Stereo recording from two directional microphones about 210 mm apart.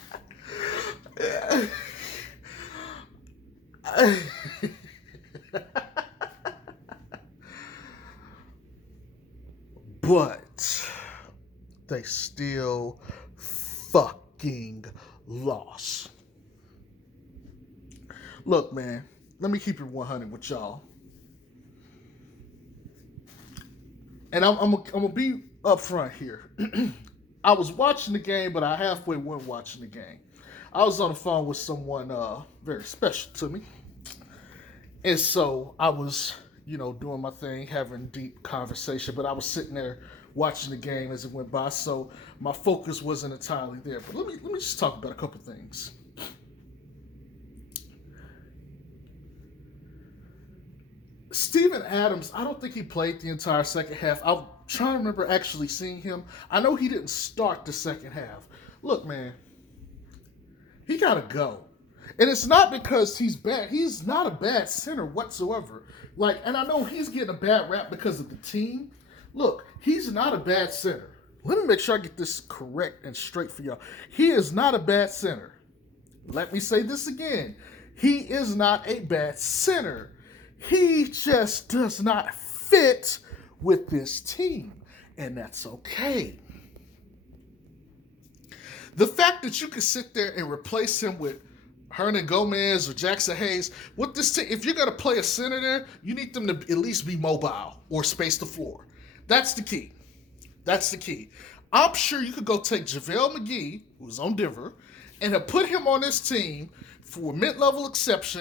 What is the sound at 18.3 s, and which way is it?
Speech, 10° left (ahead or behind).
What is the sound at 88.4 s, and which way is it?
Speech, centre (ahead or behind).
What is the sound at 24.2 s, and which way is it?
A man's voice, 10° left (ahead or behind).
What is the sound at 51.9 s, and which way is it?
Speech, 20° left (ahead or behind).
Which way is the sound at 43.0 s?
25° left (ahead or behind).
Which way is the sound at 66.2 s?
20° left (ahead or behind).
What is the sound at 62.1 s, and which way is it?
Speech, 10° left (ahead or behind).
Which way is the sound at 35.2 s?
5° left (ahead or behind).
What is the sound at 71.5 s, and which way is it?
Speech, 15° left (ahead or behind).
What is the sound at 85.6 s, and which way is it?
Speech, 20° right (ahead or behind).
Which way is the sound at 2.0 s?
25° left (ahead or behind).